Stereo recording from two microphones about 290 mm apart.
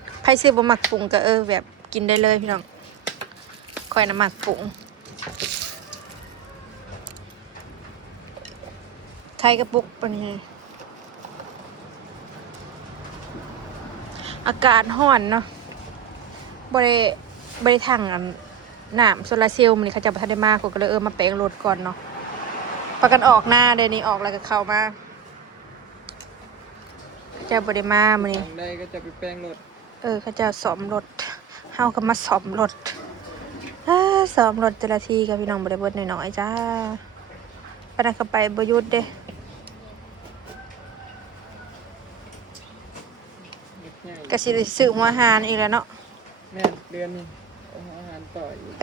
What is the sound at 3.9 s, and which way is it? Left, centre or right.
Speech, centre.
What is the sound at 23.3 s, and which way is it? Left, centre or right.
Speech, centre.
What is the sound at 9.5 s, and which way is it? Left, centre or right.
A woman's voice, centre.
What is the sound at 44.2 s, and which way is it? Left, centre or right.
A woman's voice, centre.